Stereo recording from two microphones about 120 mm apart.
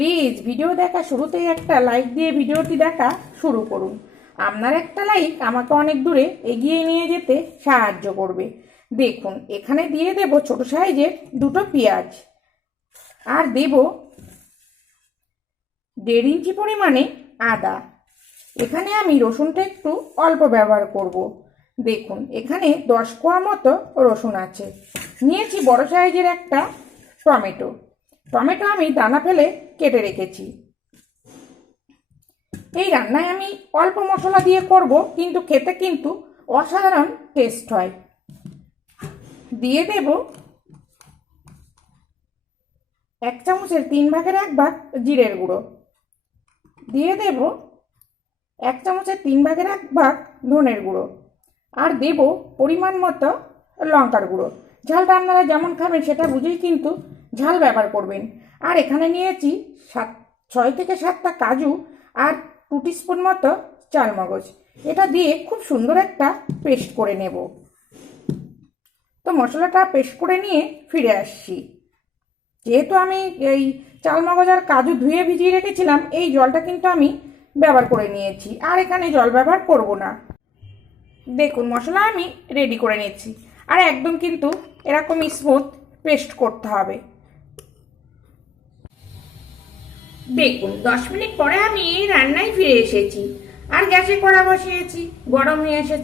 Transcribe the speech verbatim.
Please video দেখা শুরুতেই একটা লাইক দিয়ে ভিডিওটি দেখা শুরু করুন। আপনার একটা লাইক আমাকে অনেক দূরে এগিয়ে নিয়ে যেতে সাহায্য করবে। দেখুন এখানে দিয়ে দেব ছোট সাইজের দুটো পেঁয়াজ, আর দেব দেড় ইঞ্চি পরিমাণে আদা। এখানে আমি রসুনটা একটু অল্প ব্যবহার করব। দেখুন এখানে দশ কোয়া মতো রসুন আছে। নিয়েছি বড় সাইজের একটা টমেটো। টমেটো আমি দানা ফেলে কেটে রেখেছি। এই রান্নায় আমি অল্প মশলা দিয়ে করব, কিন্তু খেতে কিন্তু অসাধারণ টেস্ট হয়। দিয়ে দেব এক চামচের তিন ভাগের এক ভাগ জিরের গুঁড়ো। দিয়ে দেব এক চামচের তিন ভাগের এক ভাগ ধনের গুঁড়ো, আর দেব পরিমাণ মতো লঙ্কার গুঁড়ো। ঝালটা আপনারা যেমন খাবেন সেটা বুঝেই কিন্তু ঝাল ব্যবহার করবেন। আর এখানে নিয়েছি সাত ছয় থেকে সাতটা কাজু আর টু টিস্পুন মতো চালমগজ। এটা দিয়ে খুব সুন্দর একটা পেস্ট করে নেব। তো মশলাটা পেস্ট করে নিয়ে ফিরে আসছি। যেহেতু আমি এই চালমগজ আর কাজু ধুয়ে ভিজিয়ে রেখেছিলাম, এই জলটা কিন্তু আমি ব্যবহার করে নিয়েছি, আর এখানে জল ব্যবহার করব না। দেখুন মশলা আমি রেডি করে নিয়েছি, আর একদম কিন্তু এরকম স্মুথ পেস্ট করতে হবে। দেখুন দশ মিনিট পরে আমি এই রান্নায় ফিরে এসেছি, আর গ্যাসে কড়া বসিয়েছি, গরম হয়ে এসেছে।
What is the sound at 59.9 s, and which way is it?
A woman's voice, 25° right (ahead or behind).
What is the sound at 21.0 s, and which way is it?
Speech, 25° right (ahead or behind).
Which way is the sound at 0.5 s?
15° right (ahead or behind).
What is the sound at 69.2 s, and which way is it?
A woman's voice, 15° right (ahead or behind).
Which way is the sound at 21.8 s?
15° right (ahead or behind).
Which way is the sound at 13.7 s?
20° right (ahead or behind).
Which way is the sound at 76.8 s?
15° right (ahead or behind).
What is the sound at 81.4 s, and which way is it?
A woman's voice, centre (ahead or behind).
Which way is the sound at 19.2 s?
20° right (ahead or behind).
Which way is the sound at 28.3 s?
10° right (ahead or behind).